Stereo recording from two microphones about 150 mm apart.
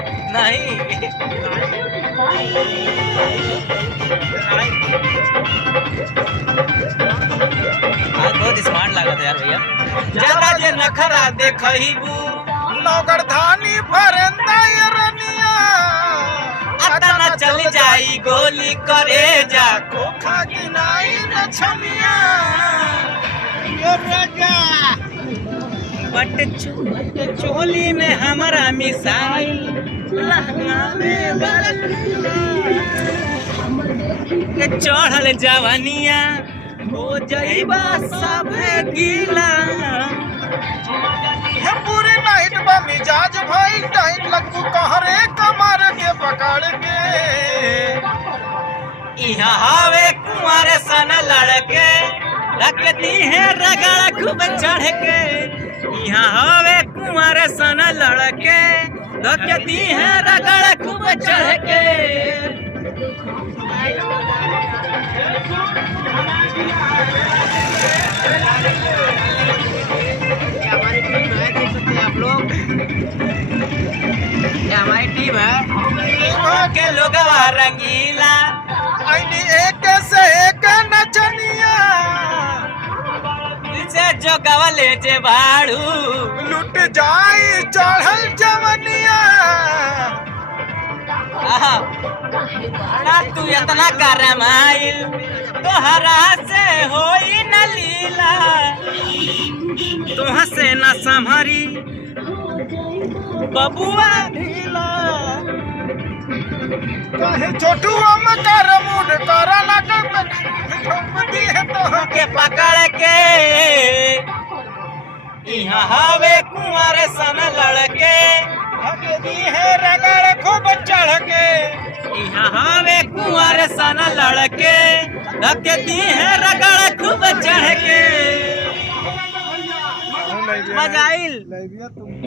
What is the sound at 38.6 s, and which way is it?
Music, centre (ahead or behind).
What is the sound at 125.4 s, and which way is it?
Speech, 5° right (ahead or behind).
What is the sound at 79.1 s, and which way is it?
Vehicle, 15° right (ahead or behind).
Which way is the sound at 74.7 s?
45° left (ahead or behind).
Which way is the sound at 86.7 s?
20° right (ahead or behind).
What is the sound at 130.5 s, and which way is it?
Speech, 5° left (ahead or behind).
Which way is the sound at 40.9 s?
20° right (ahead or behind).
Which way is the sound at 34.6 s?
10° right (ahead or behind).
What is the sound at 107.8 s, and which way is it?
Speech, 25° right (ahead or behind).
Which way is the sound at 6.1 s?
30° right (ahead or behind).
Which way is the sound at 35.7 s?
Centre (ahead or behind).